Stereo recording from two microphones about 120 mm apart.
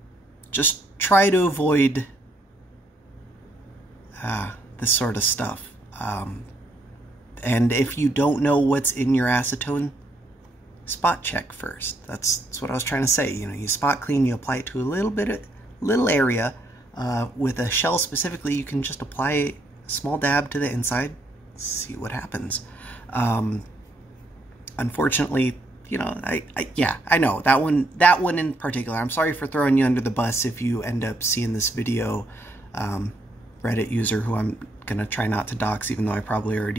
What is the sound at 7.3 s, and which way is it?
Speech, 20° left (ahead or behind).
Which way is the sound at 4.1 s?
15° left (ahead or behind).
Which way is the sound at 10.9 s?
20° left (ahead or behind).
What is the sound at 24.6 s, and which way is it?
Speech, 20° left (ahead or behind).